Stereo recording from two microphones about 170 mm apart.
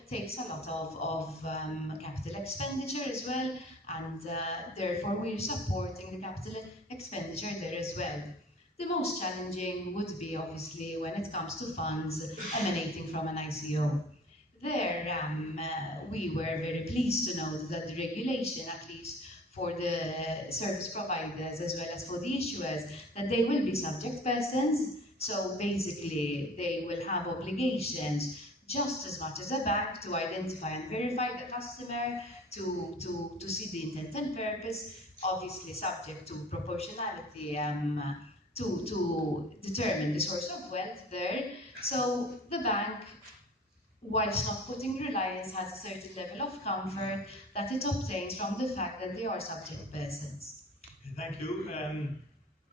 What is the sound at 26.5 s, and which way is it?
A woman's voice, 40° left (ahead or behind).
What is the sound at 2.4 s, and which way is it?
A man's voice, 40° left (ahead or behind).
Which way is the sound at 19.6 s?
40° left (ahead or behind).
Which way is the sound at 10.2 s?
40° left (ahead or behind).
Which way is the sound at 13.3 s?
35° left (ahead or behind).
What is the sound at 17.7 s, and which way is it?
A woman's voice, 40° left (ahead or behind).